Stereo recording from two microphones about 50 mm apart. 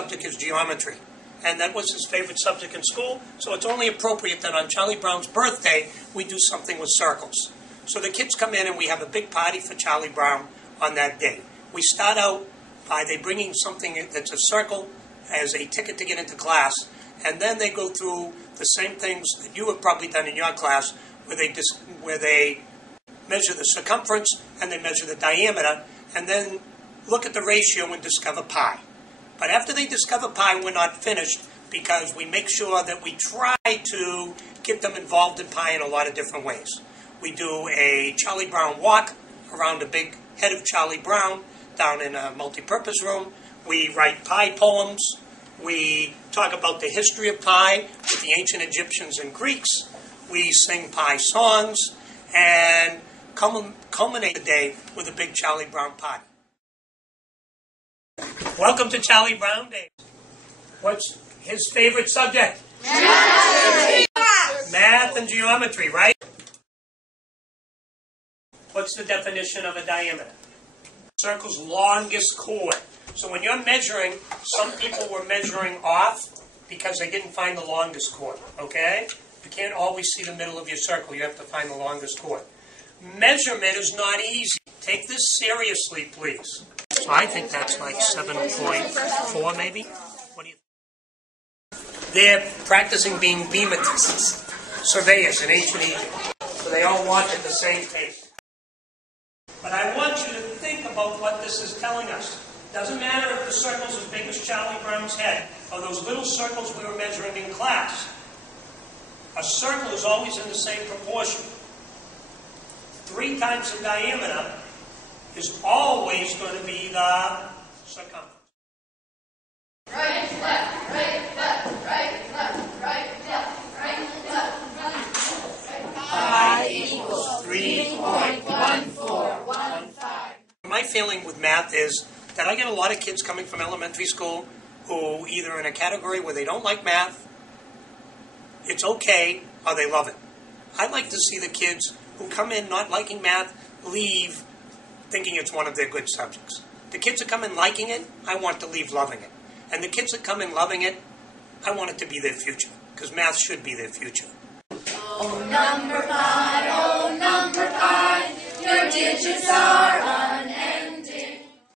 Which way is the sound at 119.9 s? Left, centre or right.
Centre.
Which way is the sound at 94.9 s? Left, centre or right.
Centre.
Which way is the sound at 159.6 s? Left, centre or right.
Centre.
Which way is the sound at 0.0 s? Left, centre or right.
Centre.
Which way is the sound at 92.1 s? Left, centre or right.
Centre.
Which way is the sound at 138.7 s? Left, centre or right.
Centre.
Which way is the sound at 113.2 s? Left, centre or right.
Centre.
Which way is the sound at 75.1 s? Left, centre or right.
Centre.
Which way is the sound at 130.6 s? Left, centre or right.
Centre.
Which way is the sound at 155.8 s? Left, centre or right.
Centre.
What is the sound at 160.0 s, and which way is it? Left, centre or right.
Chant, centre.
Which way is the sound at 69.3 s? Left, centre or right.
Centre.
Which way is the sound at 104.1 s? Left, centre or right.
Centre.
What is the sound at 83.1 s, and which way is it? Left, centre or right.
A man's voice, centre.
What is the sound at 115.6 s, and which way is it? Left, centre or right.
Mantra, centre.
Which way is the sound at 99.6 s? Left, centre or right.
Centre.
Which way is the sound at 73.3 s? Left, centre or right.
Centre.